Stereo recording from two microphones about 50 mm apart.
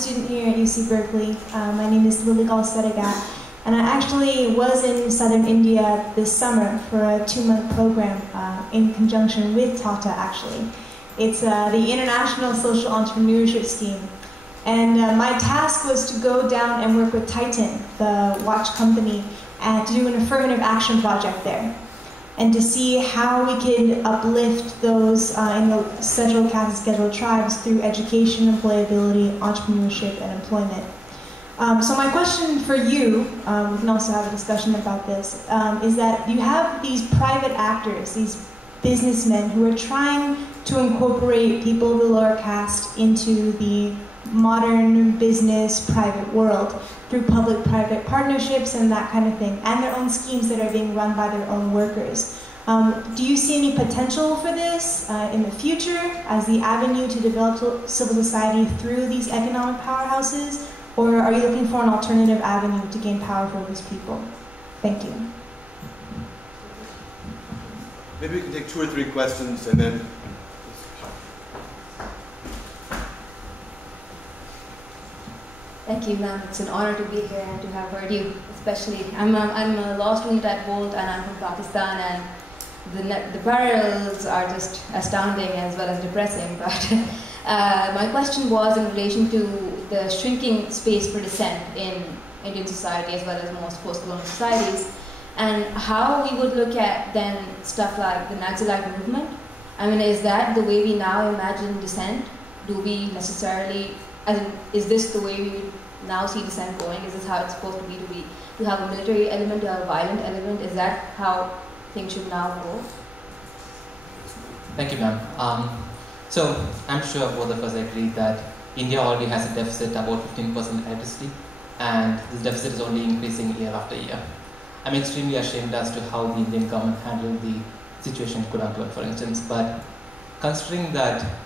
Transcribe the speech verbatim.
Student here at U C Berkeley. Uh, my name is Liligal Saragat, and I actually was in southern India this summer for a two-month program uh, in conjunction with Tata, actually. It's uh, the International Social Entrepreneurship Scheme. And uh, my task was to go down and work with Titan, the watch company, uh, to do an affirmative action project there, and to see how we could uplift those uh, in the Central Caste and Scheduled Tribes through education, employability, entrepreneurship, and employment. Um, so my question for you, um, we can also have a discussion about this, um, is that you have these private actors, these businessmen who are trying to incorporate people of the lower caste into the modern business private world through public-private partnerships and that kind of thing, and their own schemes that are being run by their own workers. Um, do you see any potential for this uh, in the future as the avenue to develop civil society through these economic powerhouses, or are you looking for an alternative avenue to gain power for these people? Thank you. Maybe we can take two or three questions and then Thank you, ma'am. It's an honor to be here and to have heard you, especially. I'm, um, I'm a law student at Volt and I'm from Pakistan, and the, the parallels are just astounding as well as depressing. But uh, my question was in relation to the shrinking space for dissent in Indian society as well as most post-colonial societies, and how we would look at then stuff like the Naxalite movement. I mean, is that the way we now imagine dissent? Do we necessarily, as in, is this the way we would now see dissent going? Is this how it's supposed to be, to be, to have a military element, to have a violent element? Is that how things should now go? Thank you, ma'am. Um, so, I'm sure both of us agree that India already has a deficit about fifteen percent electricity, and this deficit is only increasing year after year. I'm extremely ashamed as to how the Indian government handled the situation in Kudankulam, for instance, but considering that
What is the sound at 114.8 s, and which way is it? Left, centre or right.
Speech, centre.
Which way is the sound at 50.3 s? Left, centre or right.
Left.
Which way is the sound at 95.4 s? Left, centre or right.
Centre.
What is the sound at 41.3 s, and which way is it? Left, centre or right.
A woman's voice, centre.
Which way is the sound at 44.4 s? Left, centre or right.
Centre.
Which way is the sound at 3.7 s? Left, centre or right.
Centre.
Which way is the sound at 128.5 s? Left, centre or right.
Centre.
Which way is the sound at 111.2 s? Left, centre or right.
Right.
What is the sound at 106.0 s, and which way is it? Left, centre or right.
Speech, centre.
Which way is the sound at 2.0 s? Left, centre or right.
Centre.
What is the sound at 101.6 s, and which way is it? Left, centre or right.
A woman's voice, centre.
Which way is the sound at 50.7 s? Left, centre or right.
Centre.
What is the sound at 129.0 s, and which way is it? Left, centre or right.
Speech, centre.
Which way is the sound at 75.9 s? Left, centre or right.
Centre.